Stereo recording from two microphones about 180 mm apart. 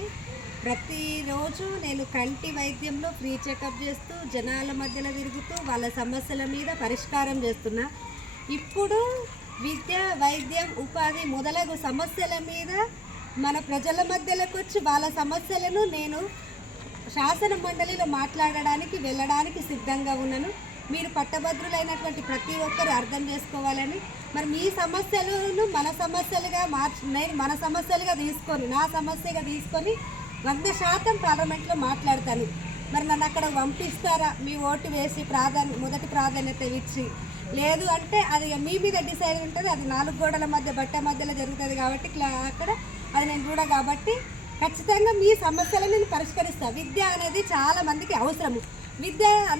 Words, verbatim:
ప్రతిరోజు నేను కంటి వైద్యంలో ఫ్రీ చెకప్ చేస్తూ జనాల మధ్యలో తిరుగుతూ వాళ్ళ సమస్యల మీద పరిష్కారం చేస్తున్నా. ఇప్పుడు విద్య, వైద్యం, ఉపాధి మొదలగు సమస్యల మీద మన ప్రజల మధ్యలోకి వచ్చి వాళ్ళ సమస్యలను నేను శాసన మండలిలో మాట్లాడడానికి వెళ్ళడానికి సిద్ధంగా ఉన్నాను. మీరు పట్టభద్రులైనటువంటి ప్రతి ఒక్కరు అర్థం చేసుకోవాలని, మరి మీ సమస్యలను మన సమస్యలుగా మార్చి నేను మన సమస్యలుగా తీసుకొని నా సమస్యగా తీసుకొని వంద శాతం పార్లమెంట్లో మాట్లాడతాను. మరి నన్ను అక్కడ పంపిస్తారా మీ ఓటు వేసి ప్రాధాన్య మొదటి ప్రాధాన్యత ఇచ్చి? లేదు అంటే అది మీ మీద డిసైడ్ ఉంటుంది. అది నాలుగు గోడల మధ్య బట్ట మధ్యలో జరుగుతుంది కాబట్టి అక్కడ అది నేను కూడా కాబట్టి ఖచ్చితంగా మీ సమస్యలను నేను పరిష్కరిస్తాను. విద్య అనేది చాలా మందికి అవసరము. విద్య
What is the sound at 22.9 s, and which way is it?
A woman's voice, 20° right (ahead or behind).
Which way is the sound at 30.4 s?
30° right (ahead or behind).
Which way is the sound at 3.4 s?
25° right (ahead or behind).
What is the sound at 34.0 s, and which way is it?
A woman's voice, 25° right (ahead or behind).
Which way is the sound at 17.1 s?
25° right (ahead or behind).